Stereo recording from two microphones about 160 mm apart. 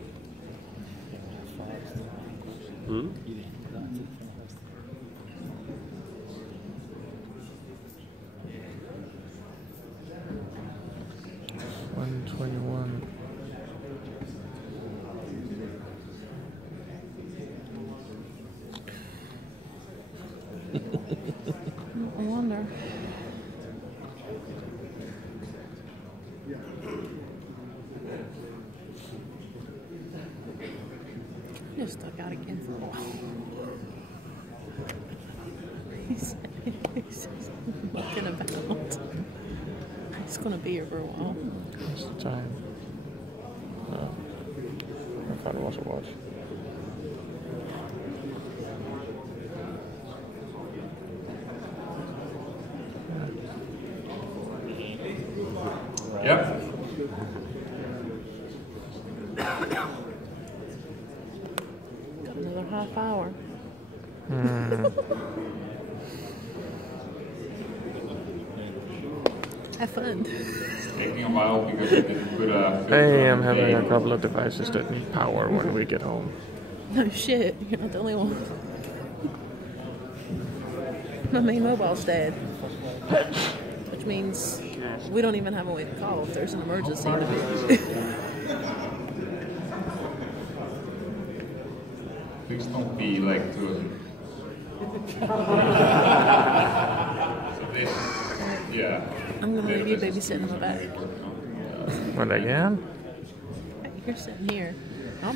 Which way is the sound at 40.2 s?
70° right (ahead or behind).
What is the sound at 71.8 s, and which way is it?
A man's voice, 75° right (ahead or behind).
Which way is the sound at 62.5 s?
60° right (ahead or behind).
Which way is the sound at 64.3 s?
15° right (ahead or behind).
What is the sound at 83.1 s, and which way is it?
Speech, 30° right (ahead or behind).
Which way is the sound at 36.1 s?
70° right (ahead or behind).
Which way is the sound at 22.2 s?
70° right (ahead or behind).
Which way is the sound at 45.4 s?
35° right (ahead or behind).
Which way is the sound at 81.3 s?
75° right (ahead or behind).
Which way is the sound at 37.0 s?
70° right (ahead or behind).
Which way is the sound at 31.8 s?
70° right (ahead or behind).